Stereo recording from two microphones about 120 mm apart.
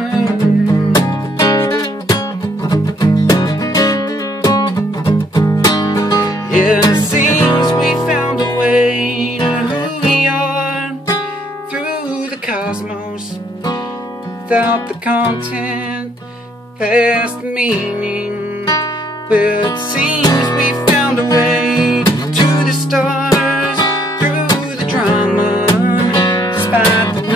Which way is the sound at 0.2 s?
30° left (ahead or behind).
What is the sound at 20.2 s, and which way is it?
Music, 30° left (ahead or behind).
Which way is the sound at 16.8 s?
10° right (ahead or behind).